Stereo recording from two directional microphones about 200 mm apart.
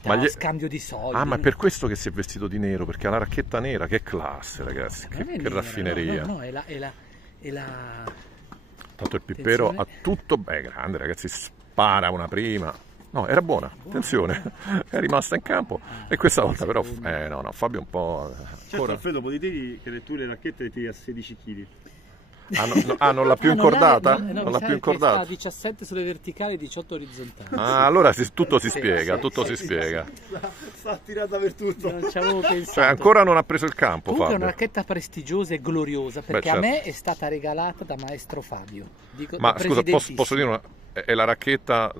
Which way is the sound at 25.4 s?
25° left (ahead or behind).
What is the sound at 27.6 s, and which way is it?
Speech, 20° right (ahead or behind).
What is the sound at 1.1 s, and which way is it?
Speech, centre (ahead or behind).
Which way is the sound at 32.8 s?
5° right (ahead or behind).